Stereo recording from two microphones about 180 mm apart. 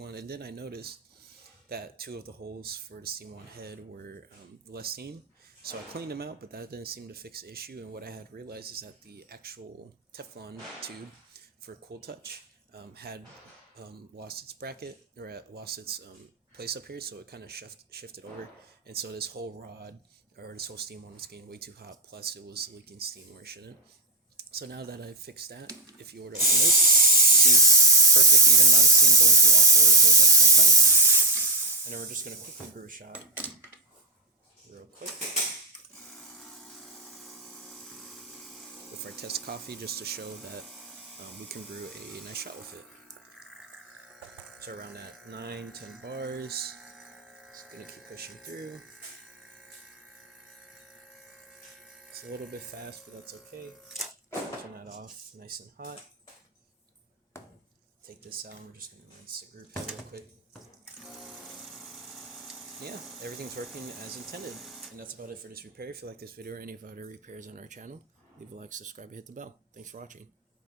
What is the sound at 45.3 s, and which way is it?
Speech, 65° right (ahead or behind).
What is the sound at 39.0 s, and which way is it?
Speech, 60° right (ahead or behind).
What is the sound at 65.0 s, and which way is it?
Speech, 55° right (ahead or behind).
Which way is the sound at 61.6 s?
Centre (ahead or behind).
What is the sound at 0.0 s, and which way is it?
Speech, 60° right (ahead or behind).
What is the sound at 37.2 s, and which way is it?
Tools, centre (ahead or behind).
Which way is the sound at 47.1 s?
Centre (ahead or behind).